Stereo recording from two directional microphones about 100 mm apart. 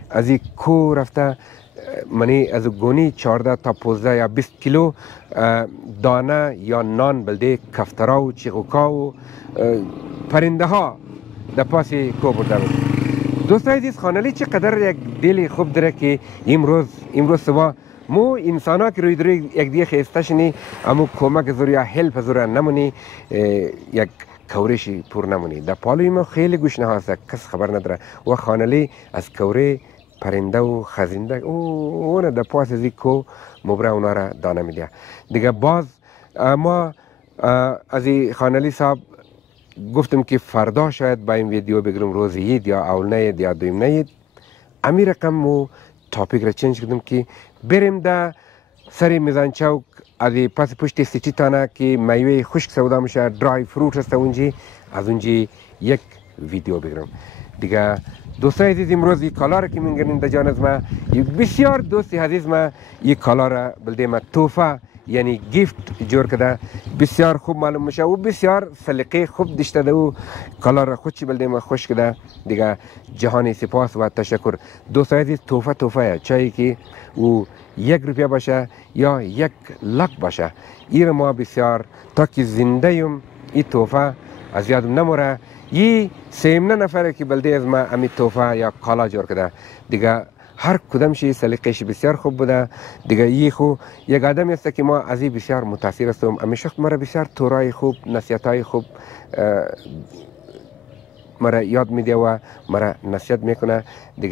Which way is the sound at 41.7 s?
25° left (ahead or behind).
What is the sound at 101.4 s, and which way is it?
Speech, 30° left (ahead or behind).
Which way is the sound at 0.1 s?
30° left (ahead or behind).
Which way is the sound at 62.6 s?
30° left (ahead or behind).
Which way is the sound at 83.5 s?
30° left (ahead or behind).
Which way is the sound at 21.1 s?
30° left (ahead or behind).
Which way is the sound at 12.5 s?
15° right (ahead or behind).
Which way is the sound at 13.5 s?
30° left (ahead or behind).